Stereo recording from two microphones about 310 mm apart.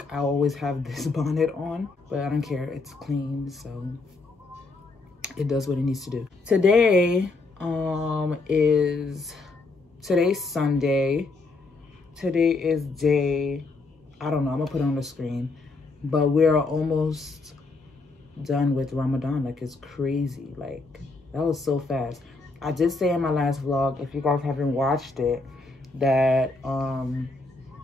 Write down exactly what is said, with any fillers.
I always have this bonnet on, but I don't care. It's clean, so it does what it needs to do. Today um, is, today's Sunday. Today is day, I don't know, I'm gonna put it on the screen. But we're almost done with Ramadan. Like, it's crazy. Like, that was so fast. I did say in my last vlog, if you guys haven't watched it, that um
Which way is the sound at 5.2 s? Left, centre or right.
Centre.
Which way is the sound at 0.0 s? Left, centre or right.
Centre.